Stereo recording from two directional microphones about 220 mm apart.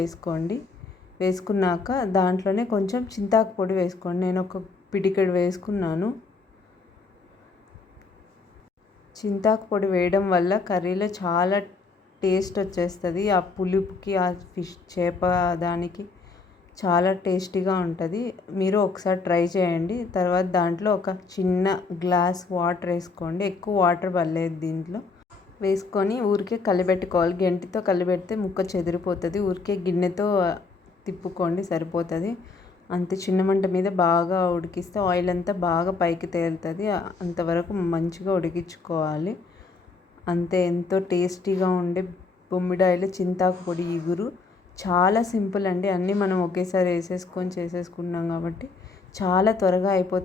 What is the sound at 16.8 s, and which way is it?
A woman's voice, 15° left (ahead or behind).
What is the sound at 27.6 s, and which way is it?
A woman's voice, 15° left (ahead or behind).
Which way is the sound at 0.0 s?
15° left (ahead or behind).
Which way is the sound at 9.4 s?
15° left (ahead or behind).